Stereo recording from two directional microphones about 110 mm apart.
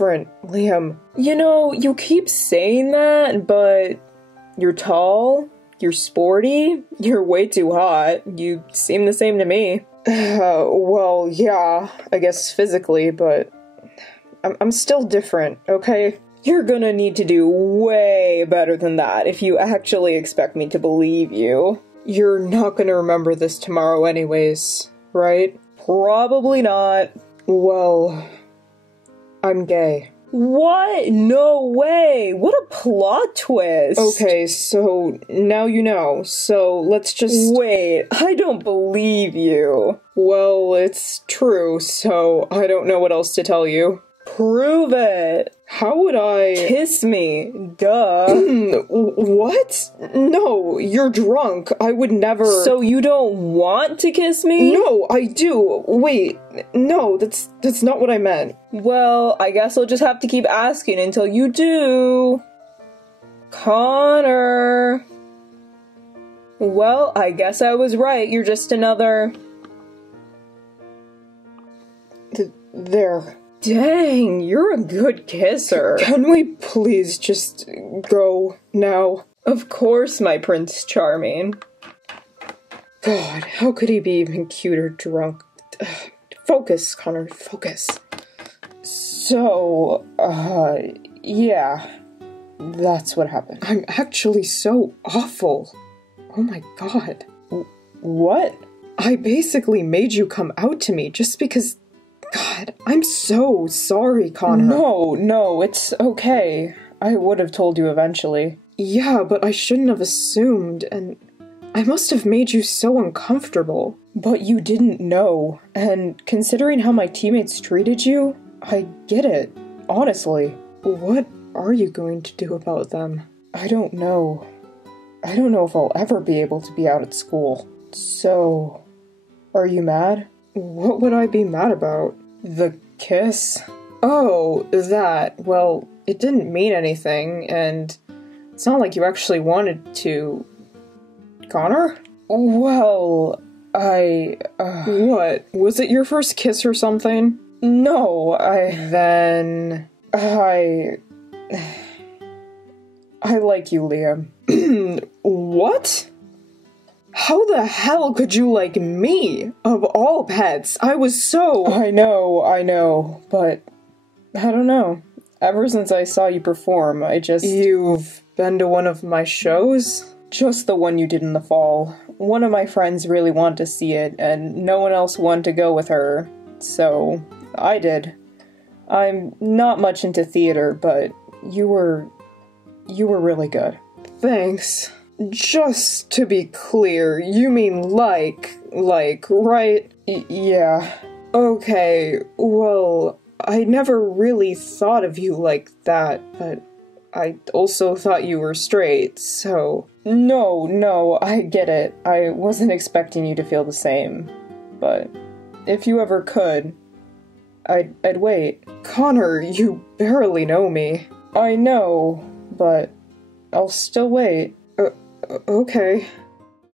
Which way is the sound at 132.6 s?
25° right (ahead or behind).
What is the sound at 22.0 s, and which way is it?
Speech, 5° right (ahead or behind).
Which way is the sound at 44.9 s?
20° right (ahead or behind).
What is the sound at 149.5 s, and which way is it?
Speech, 35° right (ahead or behind).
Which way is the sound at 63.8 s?
25° right (ahead or behind).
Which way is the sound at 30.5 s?
25° right (ahead or behind).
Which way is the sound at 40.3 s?
Centre (ahead or behind).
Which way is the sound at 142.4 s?
45° right (ahead or behind).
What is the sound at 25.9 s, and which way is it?
Speech, 20° right (ahead or behind).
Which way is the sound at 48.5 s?
5° right (ahead or behind).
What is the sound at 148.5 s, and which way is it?
Speech, 20° right (ahead or behind).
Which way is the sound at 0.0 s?
5° left (ahead or behind).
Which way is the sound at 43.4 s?
Centre (ahead or behind).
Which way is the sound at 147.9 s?
45° right (ahead or behind).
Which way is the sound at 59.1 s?
25° right (ahead or behind).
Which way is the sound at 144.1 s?
40° right (ahead or behind).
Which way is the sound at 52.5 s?
15° right (ahead or behind).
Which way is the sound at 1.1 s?
10° right (ahead or behind).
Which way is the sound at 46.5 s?
20° right (ahead or behind).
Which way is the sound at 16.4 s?
25° right (ahead or behind).